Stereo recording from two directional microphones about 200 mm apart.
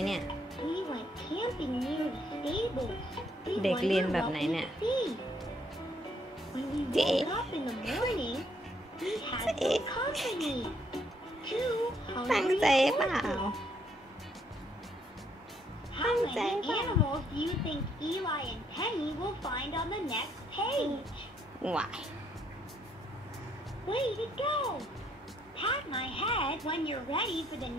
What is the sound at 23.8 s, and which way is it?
A woman's voice, 25° left (ahead or behind).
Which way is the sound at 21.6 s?
5° right (ahead or behind).